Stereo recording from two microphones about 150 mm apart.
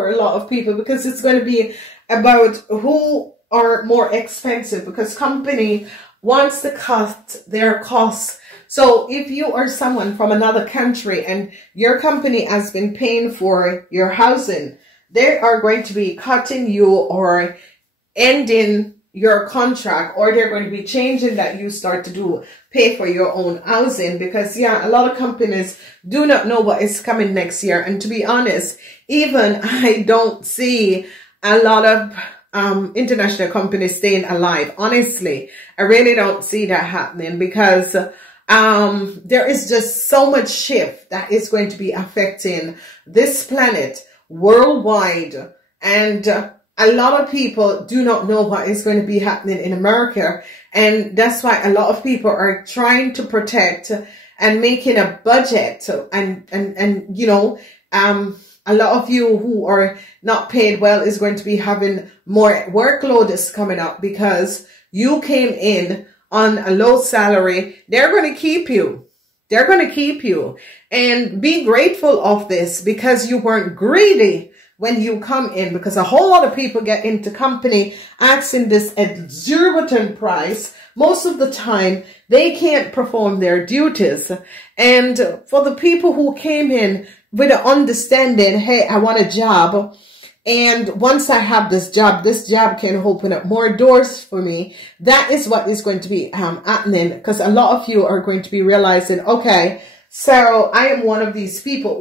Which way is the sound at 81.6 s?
35° left (ahead or behind).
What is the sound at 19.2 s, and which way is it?
Speech, 25° left (ahead or behind).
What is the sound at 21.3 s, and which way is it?
Speech, 55° left (ahead or behind).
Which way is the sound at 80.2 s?
30° left (ahead or behind).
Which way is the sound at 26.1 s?
15° left (ahead or behind).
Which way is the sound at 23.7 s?
60° left (ahead or behind).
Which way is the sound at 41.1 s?
20° left (ahead or behind).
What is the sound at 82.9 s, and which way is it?
Speech, 10° left (ahead or behind).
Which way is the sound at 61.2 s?
20° left (ahead or behind).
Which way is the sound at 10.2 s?
50° left (ahead or behind).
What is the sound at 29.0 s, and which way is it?
Speech, 20° left (ahead or behind).